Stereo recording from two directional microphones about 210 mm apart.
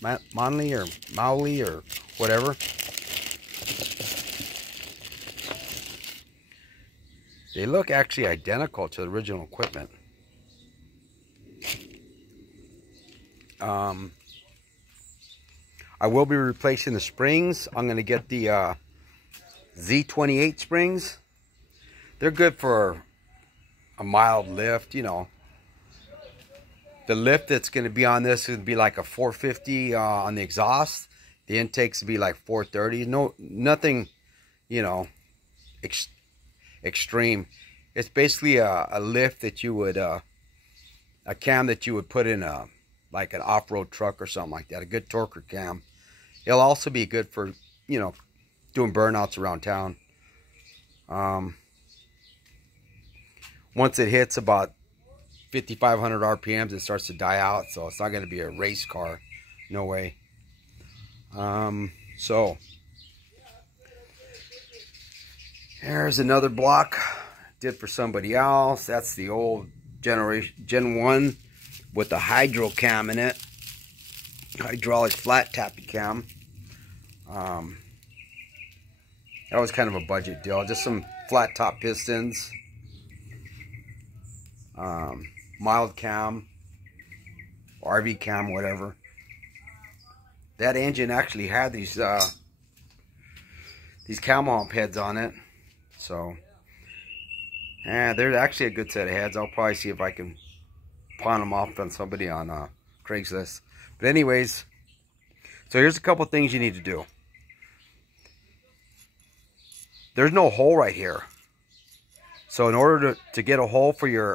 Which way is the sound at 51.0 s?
15° right (ahead or behind).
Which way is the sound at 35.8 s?
20° right (ahead or behind).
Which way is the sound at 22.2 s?
20° right (ahead or behind).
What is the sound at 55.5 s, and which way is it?
Speech, 30° right (ahead or behind).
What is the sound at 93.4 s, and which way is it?
Speech, 10° right (ahead or behind).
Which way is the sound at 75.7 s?
15° right (ahead or behind).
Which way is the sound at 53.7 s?
15° right (ahead or behind).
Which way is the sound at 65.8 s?
10° right (ahead or behind).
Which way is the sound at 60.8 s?
25° right (ahead or behind).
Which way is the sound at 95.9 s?
10° right (ahead or behind).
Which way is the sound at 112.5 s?
10° right (ahead or behind).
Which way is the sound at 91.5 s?
10° right (ahead or behind).